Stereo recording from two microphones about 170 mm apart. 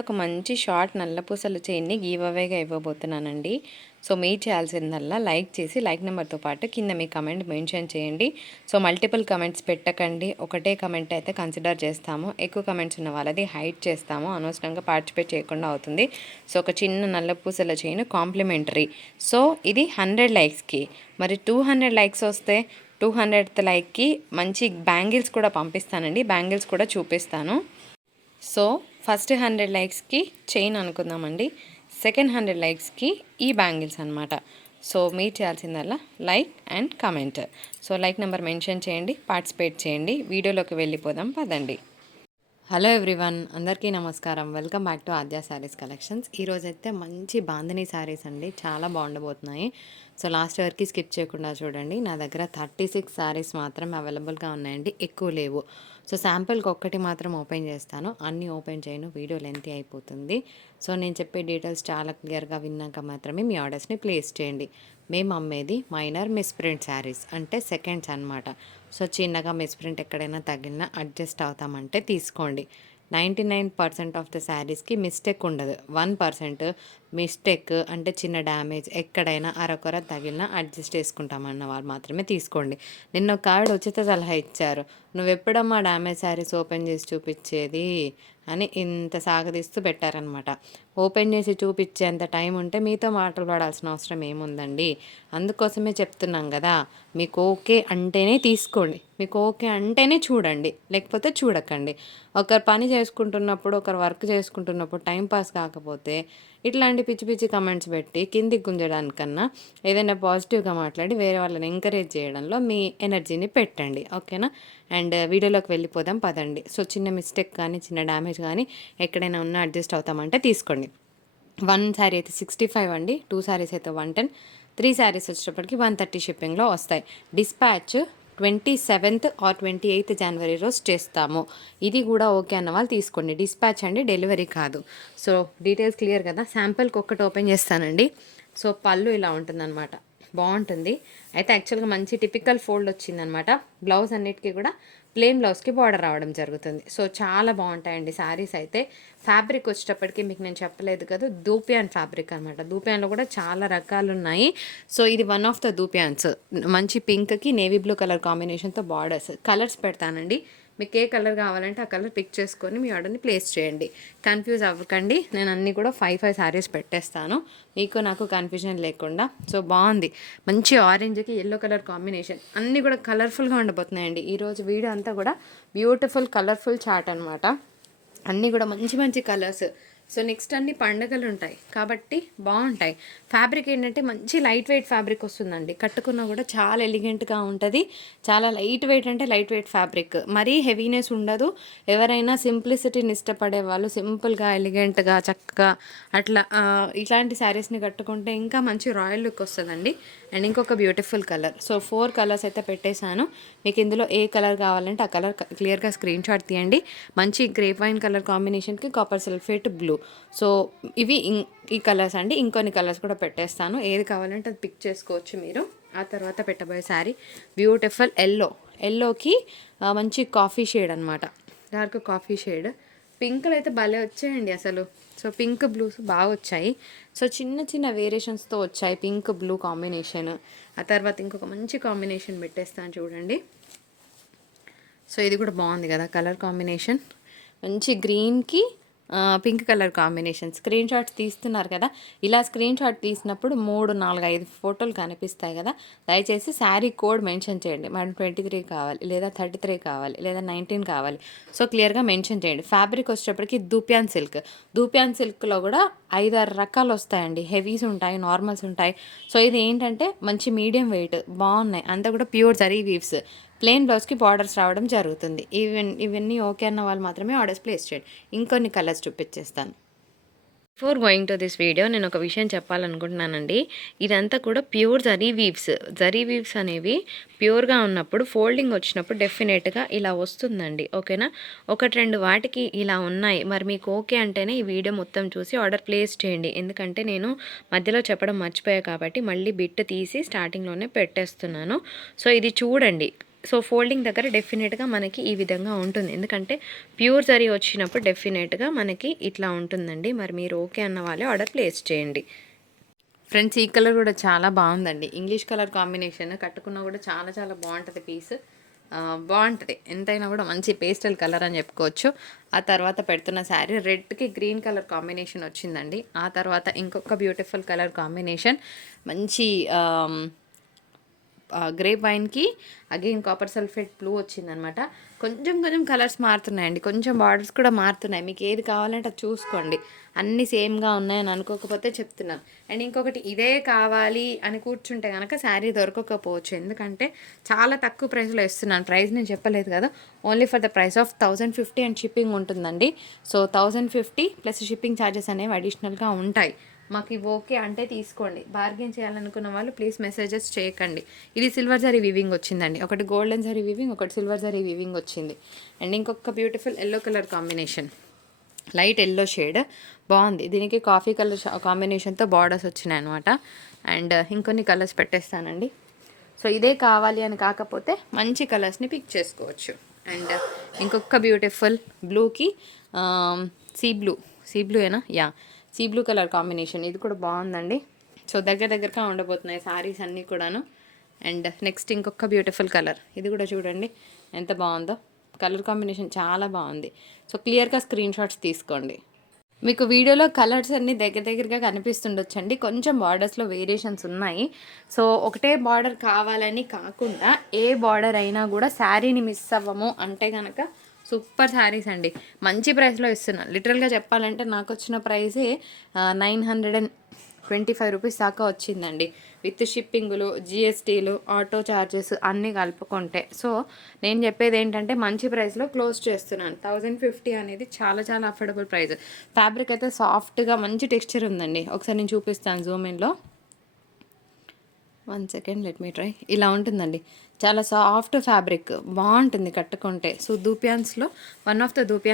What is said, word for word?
ఒక మంచి short నల్లపూసల చైన్ని give అవేగా ఇవ్వబోతున్నానండి. So మీరు చేయాల్సిందల్లా లైక్ చేసి లైక్ నెంబర్తో పాటు కింద మీ కమెంట్ మెన్షన్ చేయండి. సో మల్టిపుల్ కమెంట్స్ పెట్టకండి, ఒకటే కమెంట్ అయితే కన్సిడర్ చేస్తాము. ఎక్కువ కమెంట్స్ ఉన్న వాళ్ళది హైడ్ చేస్తాము, అనవసరంగా పార్టిసిపేట్ చేయకుండా అవుతుంది. సో ఒక చిన్న నల్లపూసల చైన్ కాంప్లిమెంటరీ. సో ఇది హండ్రెడ్ లైక్స్కి, మరి టూ హండ్రెడ్ లైక్స్ వస్తే టూ హండ్రెడ్ లైక్కి మంచి బ్యాంగిల్స్ కూడా పంపిస్తానండి, బ్యాంగిల్స్ కూడా చూపిస్తాను. So first hundred లైక్స్కి chain అనుకుందామండి, second hundred లైక్స్కి ఈ బ్యాంగిల్స్ అనమాట. సో మీరు చేయాల్సిందల్లా like and comment. So like number mention చేయండి, పార్టిసిపేట్ చేయండి. వీడియోలోకి వెళ్ళిపోదాం పదండి. హలో ఎవ్రీవన్, అందరికీ నమస్కారం. Welcome back to Aadya saris collections. ఈరోజైతే మంచి బాందిని శారీస్ అండి, చాలా బాగుండబోతున్నాయి. సో లాస్ట్ వరకు స్కిప్ చేయకుండా చూడండి. నా దగ్గర థర్టీ సిక్స్ శారీస్ మాత్రం అవైలబుల్గా ఉన్నాయండి, ఎక్కువ లేవు. సో శాంపుల్కి ఒక్కటి మాత్రం ఓపెన్ చేస్తాను, అన్నీ ఓపెన్ చేయను, వీడియో లెంతీ అయిపోతుంది. సో నేను చెప్పే డీటెయిల్స్ చాలా క్లియర్గా విన్నాక మాత్రమే మీ ఆర్డర్స్ని ప్లేస్ చేయండి. మేము అమ్మేది మైనర్ మిస్ప్రింట్ శారీస్, అంటే సెకండ్స్ అనమాట. సో చిన్నగా మిస్ప్రింట్ ఎక్కడైనా తగిలినా అడ్జస్ట్ అవుతామంటే తీసుకోండి. Ninety nine percent of the శారీస్కి మిస్టేక్ ఉండదు, వన్ పర్సెంట్ మిస్టేక్ అంటే చిన్న డ్యామేజ్ ఎక్కడైనా అరకొర తగిలినా అడ్జస్ట్ చేసుకుంటామన్న వాళ్ళు మాత్రమే తీసుకోండి. నిన్న ఒక ఆవిడ ఉచిత సలహా ఇచ్చారు, నువ్వు ఎప్పుడమ్మా డ్యామేజ్ శారీస్ ఓపెన్ చేసి చూపించేది అని ఇంత సాగదీస్తూ పెట్టారనమాట. ఓపెన్ చేసి చూపించేంత టైం ఉంటే మీతో మాటలు పడాల్సిన అవసరం ఏముందండి. అందుకోసమే చెప్తున్నాం కదా, మీకు ఓకే అంటేనే తీసుకోండి, మీకు ఓకే అంటేనే చూడండి, లేకపోతే చూడకండి. ఒకరు పని చేసుకుంటున్నప్పుడు ఒకరు వర్క్ చేసుకుంటున్నప్పుడు టైంపాస్ కాకపోతే ఇట్లాంటి పిచ్చి పిచ్చి కమెంట్స్ పెట్టి కిందికి గుంజడానికన్నా ఏదైనా పాజిటివ్గా మాట్లాడి వేరే వాళ్ళని ఎంకరేజ్ చేయడంలో మీ ఎనర్జీని పెట్టండి, ఓకేనా. అండ్ వీడియోలోకి వెళ్ళిపోదాం పదండి. సో చిన్న మిస్టేక్ కానీ చిన్న డ్యామేజ్ కానీ ఎక్కడైనా ఉన్నా అడ్జస్ట్ అవుతామంటే తీసుకోండి. వన్ శారీ అయితే సిక్స్టీ ఫైవ్ అండి, టూ శారీస్ అయితే వన్ టెన్, త్రీ శారీస్ వచ్చేటప్పటికి వన్ థర్టీ షిప్పింగ్లో వస్తాయి. Dispatch twenty seventh or twenty eighth జనవరి రోజు చేస్తాము. ఇది కూడా ఓకే అన్న వాళ్ళు తీసుకోండి. డిస్పాచ్ అండి, డెలివరీ కాదు. సో డీటెయిల్స్ క్లియర్ కదా. శాంపుల్కి ఒక్కటి ఓపెన్ చేస్తానండి. సో పళ్ళు ఇలా ఉంటుందన్నమాట, బాగుంటుంది. అయితే యాక్చువల్గా మంచి టిపికల్ ఫోల్డ్ వచ్చిందనమాట. బ్లౌజ్ అన్నిటికీ కూడా ప్లెయిన్ బ్లౌజ్కి బార్డర్ రావడం జరుగుతుంది. సో చాలా బాగుంటాయండి శారీస్. అయితే ఫ్యాబ్రిక్ వచ్చేటప్పటికి మీకు నేను చెప్పలేదు కదా, దూపియాన్ ఫ్యాబ్రిక్ అనమాట. దూపియాన్లో కూడా చాలా రకాలు ఉన్నాయి. సో ఇది వన్ ఆఫ్ ద దూపియాన్స్. మంచి పింక్కి నేవీ బ్లూ కలర్ కాంబినేషన్తో బార్డర్స్. కలర్స్ పెడతానండి, మీకు ఏ కలర్ కావాలంటే ఆ కలర్ పిక్ చేసుకొని మీ ఆర్డర్ని ప్లేస్ చేయండి. కన్ఫ్యూజ్ అవ్వకండి, నేను అన్నీ కూడా ఫైవ్ ఫైవ్ శారీస్ పెట్టేస్తాను, మీకు నాకు కన్ఫ్యూజన్ లేకుండా. సో బాగుంది, మంచి ఆరెంజ్కి ఎల్లో కలర్ కాంబినేషన్, అన్నీ కూడా కలర్ఫుల్గా ఉండబోతున్నాయండి. ఈరోజు వీడియో అంతా కూడా బ్యూటిఫుల్ కలర్ఫుల్ చాట్ అనమాట. అన్నీ కూడా మంచి మంచి కలర్స్. సో నెక్స్ట్ అన్ని పండగలు ఉంటాయి కాబట్టి బాగుంటాయి. ఫ్యాబ్రిక్ ఏంటంటే మంచి లైట్ వెయిట్ ఫ్యాబ్రిక్ వస్తుందండి, కట్టుకున్నా కూడా చాలా ఎలిగెంట్గా ఉంటుంది. చాలా లైట్ వెయిట్ అంటే లైట్ వెయిట్ ఫ్యాబ్రిక్, మరీ హెవీనెస్ ఉండదు. ఎవరైనా సింప్లిసిటీని ఇష్టపడే వాళ్ళు సింపుల్గా ఎలిగెంట్గా చక్కగా అట్లా ఇలాంటి శారీస్ని కట్టుకుంటే ఇంకా మంచి రాయల్ లుక్ వస్తుందండి. అండ్ ఇంకొక beautiful colour. So four colours అయితే పెట్టేశాను, మీకు ఇందులో ఏ కలర్ కావాలంటే ఆ కలర్ క్లియర్గా స్క్రీన్ షాట్ తీయండి. మంచి గ్రేప్ వైన్ కలర్ కాంబినేషన్కి కాపర్ సల్ఫేట్ బ్లూ. సో ఇవి ఈ కలర్స్ అండి. ఇంకొన్ని కలర్స్ కూడా పెట్టేస్తాను, ఏది కావాలంటే అది పిక్ చేసుకోవచ్చు మీరు. ఆ తర్వాత పెట్టబోయే శారీ బ్యూటిఫుల్ ఎల్లో. ఎల్లోకి మంచి కాఫీ షేడ్ అనమాట, డార్క్ కాఫీ షేడ్. పింక్లు అయితే భలే వచ్చాయండి అసలు. సో పింక్ బ్లూస్ బాగా వచ్చాయి. సో చిన్న చిన్న వేరియేషన్స్తో వచ్చాయి పింక్ బ్లూ కాంబినేషన్. ఆ తర్వాత ఇంకొక మంచి కాంబినేషన్ పెట్టేస్తాను చూడండి. సో ఇది కూడా బాగుంది కదా కలర్ కాంబినేషన్, మంచి గ్రీన్కి pink colour combination. Screen shots తీస్తున్నారు కదా, ఇలా స్క్రీన్ షాట్ తీసినప్పుడు మూడు నాలుగు ఐదు ఫోటోలు కనిపిస్తాయి కదా, దయచేసి శారీ కోడ్ మెన్షన్ చేయండి. మేడం ట్వంటీ త్రీ కావాలి, లేదా థర్టీ త్రీ కావాలి, లేదా నైన్టీన్ కావాలి, సో క్లియర్గా మెన్షన్ చేయండి. ఫ్యాబ్రిక్ వచ్చేటప్పటికి దూపియాన్ సిల్క్. దూపియాన్ సిల్క్లో కూడా ఐదారు రకాలు వస్తాయండి. హెవీస్ ఉంటాయి, నార్మల్స్ ఉంటాయి. సో ఇది ఏంటంటే మంచి మీడియం వెయిట్, బాగున్నాయి. అంతా కూడా ప్యూర్ జరీ వీవ్స్. ప్లెయిన్ బ్లౌజ్కి బార్డర్స్ రావడం జరుగుతుంది. ఈవెన్ ఇవన్నీ ఓకే అన్న వాళ్ళు మాత్రమే ఆర్డర్స్ ప్లేస్ చేయండి. ఇంకొన్ని కలర్స్ చూపించేస్తాను. Before going to this video నేను ఒక విషయం చెప్పాలనుకుంటున్నానండి. ఇదంతా కూడా pure zari weaves. Zari weaves అనేవి ప్యూర్గా ఉన్నప్పుడు ఫోల్డింగ్ వచ్చినప్పుడు డెఫినెట్గా ఇలా వస్తుందండి. ఓకేనా, ఒకటి రెండు వాటికి ఇలా ఉన్నాయి. మరి మీకు ఓకే అంటేనే ఈ వీడియో మొత్తం చూసి ఆర్డర్ ప్లేస్ చేయండి. ఎందుకంటే నేను మధ్యలో చెప్పడం మర్చిపోయా కాబట్టి మళ్ళీ బిట్ తీసి స్టార్టింగ్లోనే పెట్టేస్తున్నాను. సో ఇది చూడండి. సో ఫోల్డింగ్ దగ్గర డెఫినెట్గా మనకి ఈ విధంగా ఉంటుంది. ఎందుకంటే ప్యూర్ జరీ వచ్చినప్పుడు డెఫినెట్గా మనకి ఇట్లా ఉంటుందండి. మరి మీరు ఓకే అన్న వాళ్ళే ఆర్డర్ ప్లేస్ చేయండి. ఫ్రెండ్స్ ఈ కలర్ కూడా చాలా బాగుందండి. ఇంగ్లీష్ కలర్ కాంబినేషన్, కట్టుకున్నా కూడా చాలా చాలా బాగుంటుంది. పీస్ బాగుంటుంది. ఎంతైనా కూడా మంచి పేస్టల్ కలర్ అని చెప్పుకోవచ్చు. ఆ తర్వాత పెడుతున్న శారీ రెడ్కి గ్రీన్ కలర్ కాంబినేషన్ వచ్చిందండి. ఆ తర్వాత ఇంకొక బ్యూటిఫుల్ కలర్ కాంబినేషన్ మంచి grape వైన్కి again copper sulphate blue వచ్చిందనమాట. కొంచెం కొంచెం కలర్స్ మారుతున్నాయండి, కొంచెం బార్డర్స్ కూడా మారుతున్నాయి. మీకు ఏది కావాలంటే అది చూసుకోండి. అన్నీ సేమ్గా ఉన్నాయని అనుకోకపోతే చెప్తున్నాను. అండ్ ఇంకొకటి, ఇదే కావాలి అని కూర్చుంటే కనుక శారీ దొరకకపోవచ్చు. ఎందుకంటే చాలా తక్కువ ప్రైస్లో ఇస్తున్నాను. ప్రైస్ నేను చెప్పలేదు కదా, only for the price of thousand fifty and shipping ఉంటుందండి. So thousand fifty plus shipping charges అనేవి అడిషనల్గా ఉంటాయి. మాకు ఇవి ఓకే అంటే తీసుకోండి. బార్గెన్ చేయాలనుకున్న వాళ్ళు ప్లీజ్ మెసేజెస్ చేయకండి. ఇది సిల్వర్ జరీ వీవింగ్ వచ్చిందండి. ఒకటి గోల్డెన్ జరీ వీవింగ్, ఒకటి సిల్వర్ జరీ వీవింగ్ వచ్చింది. అండ్ ఇంకొక beautiful yellow colour combination, light yellow shade బాగుంది. దీనికి కాఫీ కలర్ కాంబినేషన్తో బార్డర్స్ వచ్చినాయి అనమాట. అండ్ ఇంకొన్ని కలర్స్ పెట్టేస్తానండి. సో ఇదే కావాలి అని కాకపోతే మంచి కలర్స్ని పిక్ చేసుకోవచ్చు. అండ్ ఇంకొక బ్యూటిఫుల్ బ్లూకి సీ బ్లూ సీ బ్లూ ఏనా yeah sea blue colour combination, ఇది కూడా బాగుందండి. సో దగ్గర దగ్గరగా ఉండబోతున్నాయి శారీస్ అన్నీ కూడాను. అండ్ నెక్స్ట్ ఇంకొక బ్యూటిఫుల్ కలర్, ఇది కూడా చూడండి ఎంత బాగుందో. కలర్ కాంబినేషన్ చాలా బాగుంది. సో క్లియర్గా స్క్రీన్ షాట్స్ తీసుకోండి. మీకు వీడియోలో కలర్స్ అన్నీ దగ్గర దగ్గరగా కనిపిస్తుండొచ్చండి. కొంచెం బార్డర్స్లో వేరియేషన్స్ ఉన్నాయి. సో ఒకటే బార్డర్ కావాలని కాకుండా ఏ బార్డర్ అయినా కూడా శారీని మిస్ అవ్వము అంటే కనుక సూపర్ శారీస్ అండి. మంచి ప్రైస్లో ఇస్తున్నాను. లిటరల్గా చెప్పాలంటే నాకు వచ్చిన ప్రైసే nine hundred and twenty five rupees దాకా వచ్చిందండి, విత్ షిప్పింగులు, జిఎస్టీలు, ఆటో ఛార్జెస్ అన్నీ కలుపుకుంటే. సో నేను చెప్పేది ఏంటంటే మంచి ప్రైస్లో క్లోజ్ చేస్తున్నాను. థౌజండ్ ఫిఫ్టీ అనేది చాలా చాలా అఫోర్డబుల్ ప్రైస్. ఫ్యాబ్రిక్ అయితే సాఫ్ట్గా మంచి టెక్స్చర్ ఉందండి. ఒకసారి నేను చూపిస్తాను Zoom ఇన్లో. One second let me try. ఇలా ఉంటుందండి, చాలా సాఫ్ట్ ఫ్యాబ్రిక్, బాగుంటుంది కట్టుకుంటే. So దూపియాన్స్లో one of the dupion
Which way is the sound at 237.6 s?
25° left (ahead or behind).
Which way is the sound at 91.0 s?
30° left (ahead or behind).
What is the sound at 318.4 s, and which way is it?
Speech, 80° left.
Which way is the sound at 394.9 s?
10° right (ahead or behind).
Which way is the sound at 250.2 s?
30° left (ahead or behind).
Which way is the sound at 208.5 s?
30° left (ahead or behind).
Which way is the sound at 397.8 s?
5° right (ahead or behind).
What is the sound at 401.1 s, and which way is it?
A woman's voice, 60° left (ahead or behind).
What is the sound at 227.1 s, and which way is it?
Speech, 45° left (ahead or behind).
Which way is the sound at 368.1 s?
40° left (ahead or behind).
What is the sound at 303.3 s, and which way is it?
Speech, 60° left (ahead or behind).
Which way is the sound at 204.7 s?
35° left (ahead or behind).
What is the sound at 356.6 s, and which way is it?
Speech, 55° left (ahead or behind).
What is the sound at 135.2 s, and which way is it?
Speech, 75° left (ahead or behind).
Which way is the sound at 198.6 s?
55° left (ahead or behind).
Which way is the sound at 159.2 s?
35° left (ahead or behind).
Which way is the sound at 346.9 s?
90° left.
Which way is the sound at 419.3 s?
35° left (ahead or behind).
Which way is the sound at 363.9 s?
90° left.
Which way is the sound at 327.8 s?
50° left (ahead or behind).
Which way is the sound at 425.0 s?
35° left (ahead or behind).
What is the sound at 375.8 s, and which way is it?
A woman's voice, 30° left (ahead or behind).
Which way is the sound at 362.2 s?
60° left (ahead or behind).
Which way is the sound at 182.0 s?
80° left.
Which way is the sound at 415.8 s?
30° left (ahead or behind).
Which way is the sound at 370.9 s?
90° left.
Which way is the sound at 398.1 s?
25° right (ahead or behind).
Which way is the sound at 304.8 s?
45° left (ahead or behind).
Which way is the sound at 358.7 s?
45° left (ahead or behind).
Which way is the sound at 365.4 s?
35° left (ahead or behind).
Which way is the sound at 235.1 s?
80° left.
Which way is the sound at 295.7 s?
20° left (ahead or behind).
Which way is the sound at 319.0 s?
45° left (ahead or behind).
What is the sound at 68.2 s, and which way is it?
A woman's voice, 40° left (ahead or behind).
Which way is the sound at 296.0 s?
10° left (ahead or behind).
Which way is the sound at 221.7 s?
90° left.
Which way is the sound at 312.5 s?
45° left (ahead or behind).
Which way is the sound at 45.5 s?
35° left (ahead or behind).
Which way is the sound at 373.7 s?
45° left (ahead or behind).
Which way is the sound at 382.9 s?
45° left (ahead or behind).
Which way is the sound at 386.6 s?
35° left (ahead or behind).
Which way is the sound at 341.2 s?
55° left (ahead or behind).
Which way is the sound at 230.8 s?
65° left (ahead or behind).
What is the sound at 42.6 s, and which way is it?
A woman's voice, 30° left (ahead or behind).